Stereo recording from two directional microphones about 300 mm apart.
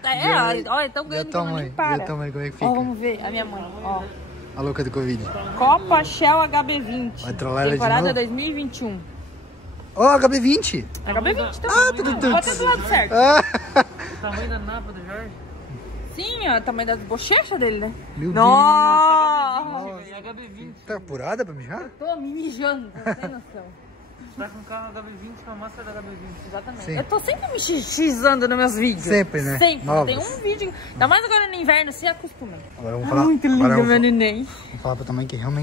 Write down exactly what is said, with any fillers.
É, olha, estão ganhando tua mãe. Para. Tua mãe, como é que fica? Ó, vamos ver, a minha mãe, ó. A louca do Covid. Copa Shell H B vinte. Vai trollar ela de novo? Temporada dois mil e vinte e um. Ó, oh, H B vinte. H B vinte, então. Ah, tudo, tudo. Bota do lado certo. Ah. Tamanho da napa do Jorge. Sim, ó, o tamanho das bochechas dele, né? Meu Nossa, Deus. H B vinte. Tá apurada pra mijar? Tô me mijando, não tem noção. Tá com o carro H B vinte, com a máscara da H B vinte. Exatamente. Sim. Eu tô sempre me xixizando nos meus vídeos. Sempre, né? Sempre. Novos. Tem um vídeo. Ainda mais agora no inverno, assim, acostuma. Agora vamos falar. Muito lindo, agora meu neném. Vamos falar pra tua mãe que realmente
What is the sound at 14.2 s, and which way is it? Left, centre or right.
A woman's voice, centre.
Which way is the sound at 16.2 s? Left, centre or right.
Centre.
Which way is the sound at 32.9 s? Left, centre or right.
Centre.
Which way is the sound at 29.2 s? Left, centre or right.
Centre.